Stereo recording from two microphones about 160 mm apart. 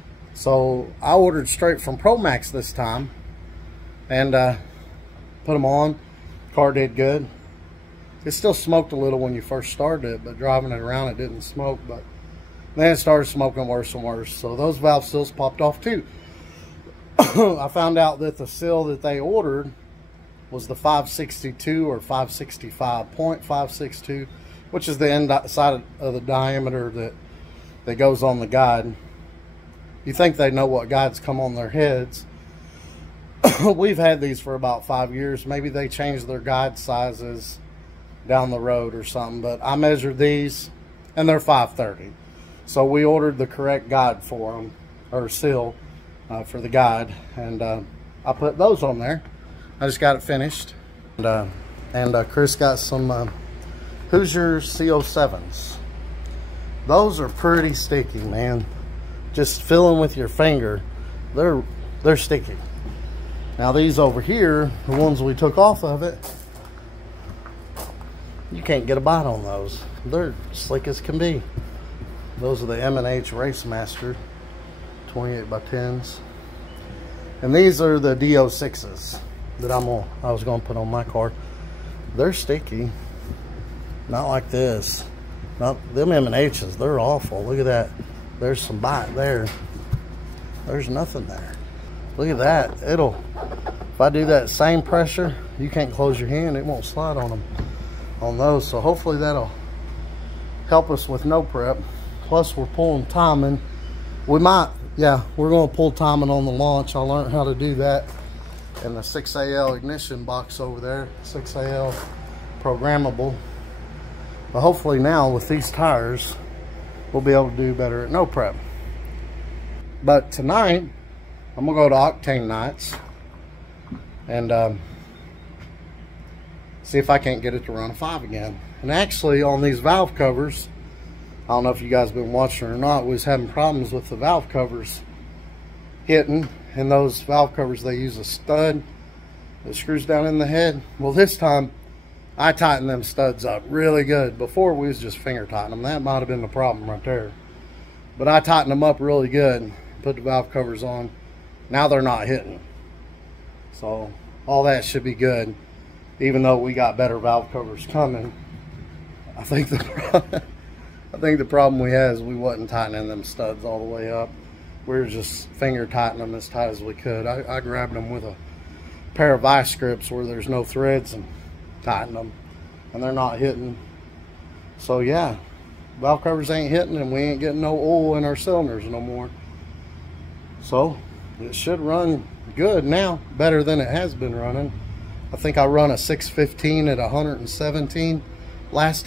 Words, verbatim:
So I ordered straight from Promax this time, and uh, put them on. Car did good. It still smoked a little when you first started it, but driving it around it didn't smoke. But then it started smoking worse and worse. So those valve seals popped off too. I found out that the seal that they ordered was the five sixty-two or five sixty-five point five six two, which is the inside of the diameter that that goes on the guide. You think they know what guides come on their heads. We've had these for about five years. Maybe they changed their guide sizes down the road or something, but I measured these and they're five thirty. So we ordered the correct guide for them, or seal uh, for the guide, and uh, I put those on there. I just got it finished, and, uh, and uh, Chris got some uh, Hoosier C oh sevens. Those are pretty sticky, man. Just feeling with your finger, they're they're sticky. Now these over here, the ones we took off of it, you can't get a bite on those. They're slick as can be. Those are the M and H Race Master twenty-eight by tens. And these are the D oh sixes that I'm on, I was gonna put on my car. They're sticky. Not like this. Not them M and H's, they're awful. Look at that. There's some bite there. There's nothing there. Look at that. It'll, if I do that same pressure, you can't close your hand, it won't slide on them, on those. So hopefully that'll help us with no prep. Plus we're pulling timing. We might, yeah, we're gonna pull timing on the launch. I learned how to do that in the six A L ignition box over there. six A L programmable. But hopefully now with these tires, we'll be able to do better at no prep. But tonight, I'm gonna go to Octane Nights and um, see if I can't get it to run a five again. And actually on these valve covers, I don't know if you guys have been watching or not, we was having problems with the valve covers hitting. And those valve covers, they use a stud that screws down in the head. Well, this time I tightened them studs up really good. Before we was just finger tightening them. That might have been the problem right there. But I tightened them up really good, put the valve covers on. Now they're not hitting. So all that should be good. Even though we got better valve covers coming, I think the I think the problem we had is we wasn't tightening them studs all the way up. We were just finger tightening them as tight as we could. I, I grabbed them with a pair of vice grips where there's no threads and tighten them, and they're not hitting. So yeah, valve covers ain't hitting, and we ain't getting no oil in our cylinders no more. So it should run good now, better than it has been running. I think I run a six fifteen at one hundred seventeen last time.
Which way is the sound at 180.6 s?
10° left (ahead or behind).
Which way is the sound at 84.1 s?
15° left (ahead or behind).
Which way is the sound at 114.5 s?
20° left (ahead or behind).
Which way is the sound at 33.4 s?
20° left (ahead or behind).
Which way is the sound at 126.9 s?
5° left (ahead or behind).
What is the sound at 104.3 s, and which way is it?
Speech, 20° left (ahead or behind).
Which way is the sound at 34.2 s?
5° left (ahead or behind).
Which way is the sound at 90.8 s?
15° left (ahead or behind).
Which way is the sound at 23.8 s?
10° left (ahead or behind).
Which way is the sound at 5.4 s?
15° left (ahead or behind).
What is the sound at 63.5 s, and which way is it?
Speech, 35° left (ahead or behind).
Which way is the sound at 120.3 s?
15° left (ahead or behind).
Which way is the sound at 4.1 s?
5° left (ahead or behind).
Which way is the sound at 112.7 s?
30° left (ahead or behind).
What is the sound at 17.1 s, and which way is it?
Speech, 15° left (ahead or behind).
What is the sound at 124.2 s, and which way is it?
Speech, centre (ahead or behind).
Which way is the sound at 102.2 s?
30° left (ahead or behind).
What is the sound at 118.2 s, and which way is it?
Speech, 10° left (ahead or behind).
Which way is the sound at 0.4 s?
25° left (ahead or behind).